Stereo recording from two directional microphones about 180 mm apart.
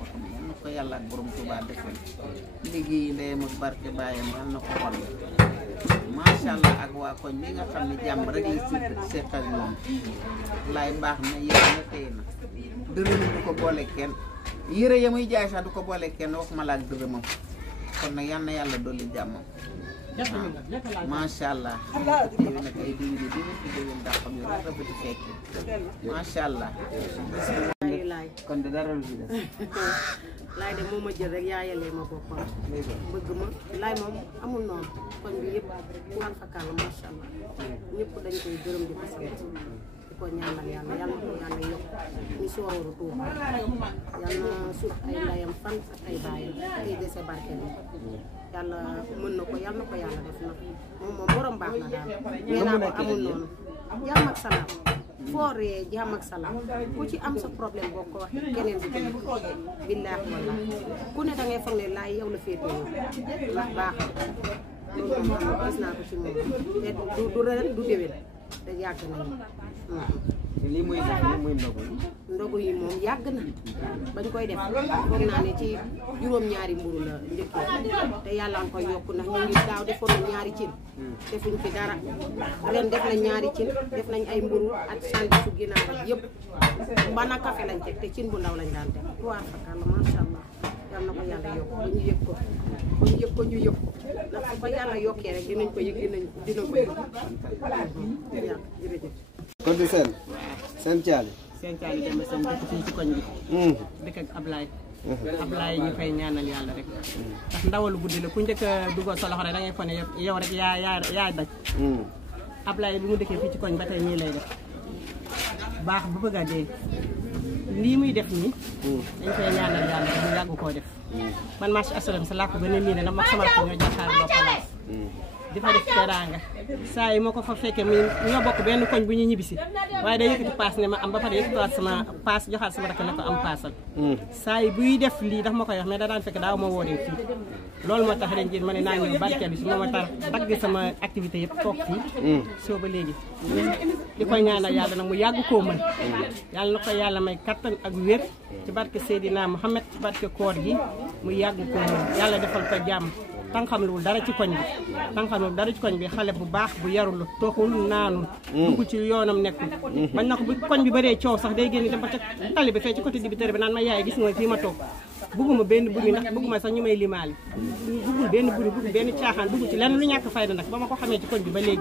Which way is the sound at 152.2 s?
5° right (ahead or behind).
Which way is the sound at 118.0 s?
5° right (ahead or behind).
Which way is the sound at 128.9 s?
Centre (ahead or behind).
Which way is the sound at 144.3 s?
5° right (ahead or behind).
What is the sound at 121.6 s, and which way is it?
Speech, 5° right (ahead or behind).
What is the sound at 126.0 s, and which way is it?
Speech, 5° right (ahead or behind).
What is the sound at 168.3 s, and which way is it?
Speech, 5° right (ahead or behind).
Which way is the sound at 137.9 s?
5° right (ahead or behind).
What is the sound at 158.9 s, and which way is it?
Speech, 5° right (ahead or behind).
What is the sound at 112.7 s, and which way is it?
Speech, 10° right (ahead or behind).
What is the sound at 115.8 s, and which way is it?
Speech, 15° right (ahead or behind).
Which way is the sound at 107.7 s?
Centre (ahead or behind).